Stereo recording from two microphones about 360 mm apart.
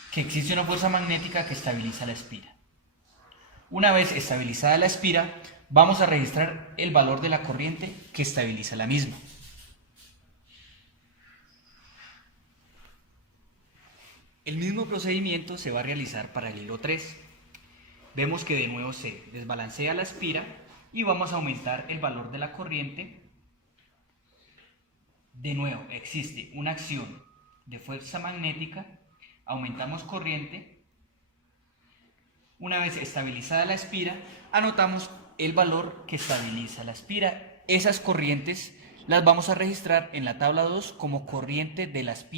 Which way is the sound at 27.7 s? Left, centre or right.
Right.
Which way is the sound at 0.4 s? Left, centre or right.
Right.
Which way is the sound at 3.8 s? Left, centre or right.
Centre.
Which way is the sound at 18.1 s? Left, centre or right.
Right.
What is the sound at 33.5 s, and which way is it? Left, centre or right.
A man's voice, right.